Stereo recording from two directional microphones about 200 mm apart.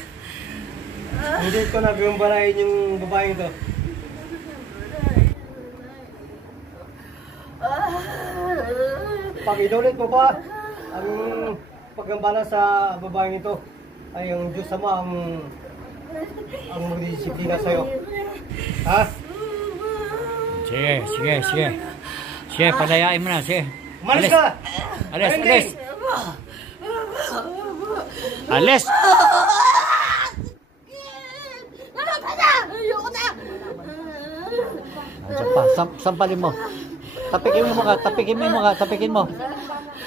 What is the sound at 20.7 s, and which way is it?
Speech, 25° right (ahead or behind).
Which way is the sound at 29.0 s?
15° right (ahead or behind).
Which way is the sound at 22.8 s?
20° right (ahead or behind).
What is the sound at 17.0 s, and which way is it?
Speech, 20° right (ahead or behind).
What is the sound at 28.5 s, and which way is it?
Speech, 25° right (ahead or behind).